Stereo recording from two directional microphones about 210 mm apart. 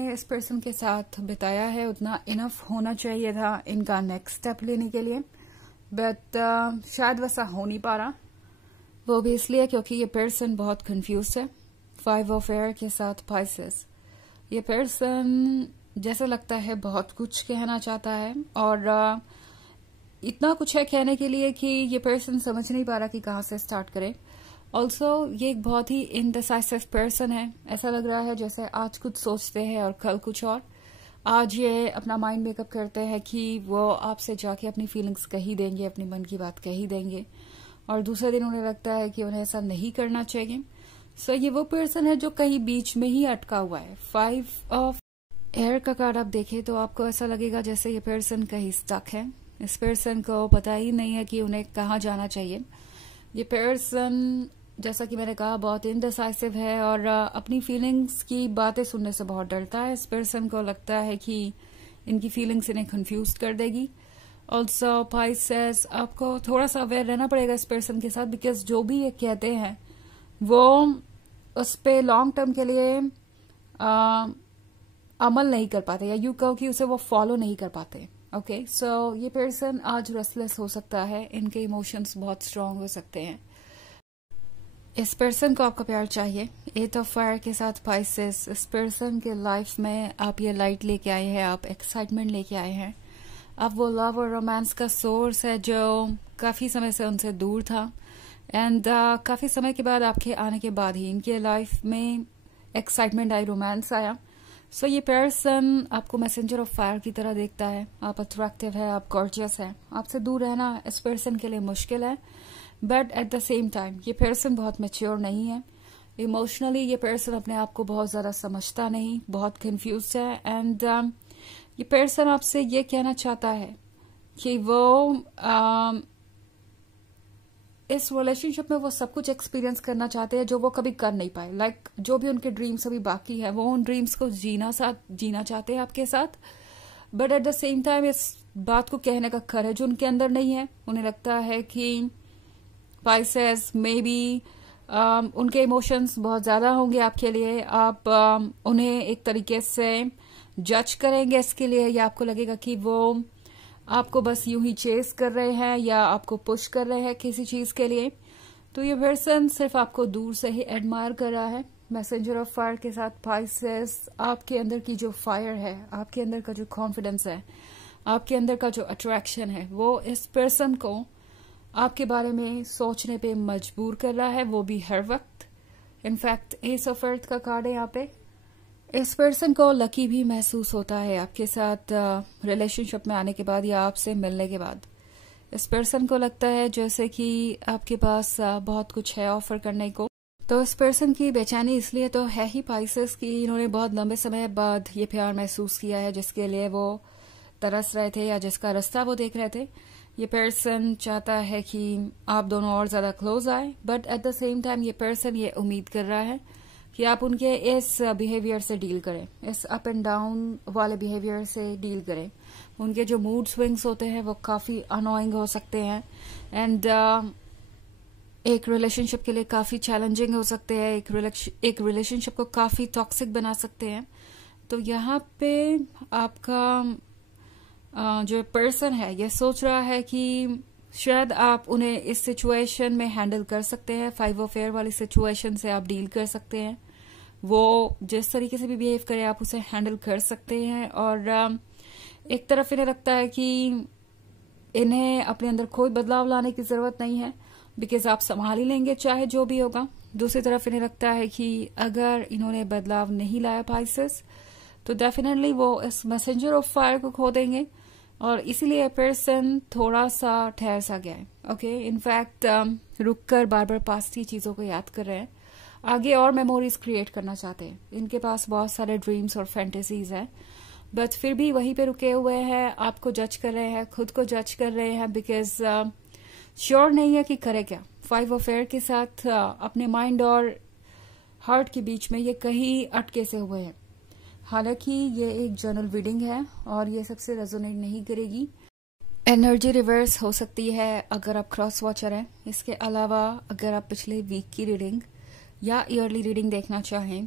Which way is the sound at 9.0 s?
20° right (ahead or behind).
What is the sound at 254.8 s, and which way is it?
A woman's voice, 30° right (ahead or behind).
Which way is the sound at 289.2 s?
40° right (ahead or behind).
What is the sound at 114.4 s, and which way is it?
A woman's voice, 30° right (ahead or behind).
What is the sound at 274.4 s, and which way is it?
A woman's voice, 35° right (ahead or behind).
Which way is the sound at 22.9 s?
15° right (ahead or behind).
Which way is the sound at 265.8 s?
30° right (ahead or behind).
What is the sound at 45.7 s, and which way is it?
A woman's voice, 25° right (ahead or behind).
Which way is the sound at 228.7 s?
25° right (ahead or behind).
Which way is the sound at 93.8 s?
15° right (ahead or behind).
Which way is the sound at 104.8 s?
30° right (ahead or behind).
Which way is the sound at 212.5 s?
30° right (ahead or behind).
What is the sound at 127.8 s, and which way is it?
A woman's voice, 25° right (ahead or behind).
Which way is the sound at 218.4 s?
20° right (ahead or behind).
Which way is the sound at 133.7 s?
40° right (ahead or behind).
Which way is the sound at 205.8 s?
30° right (ahead or behind).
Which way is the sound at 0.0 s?
15° right (ahead or behind).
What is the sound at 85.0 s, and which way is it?
A woman's voice, 30° right (ahead or behind).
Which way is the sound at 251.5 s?
35° right (ahead or behind).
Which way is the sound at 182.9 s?
25° right (ahead or behind).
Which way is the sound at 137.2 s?
25° right (ahead or behind).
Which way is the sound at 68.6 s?
25° right (ahead or behind).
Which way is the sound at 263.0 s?
50° right (ahead or behind).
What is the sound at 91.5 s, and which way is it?
A woman's voice, 30° right (ahead or behind).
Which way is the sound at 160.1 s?
25° right (ahead or behind).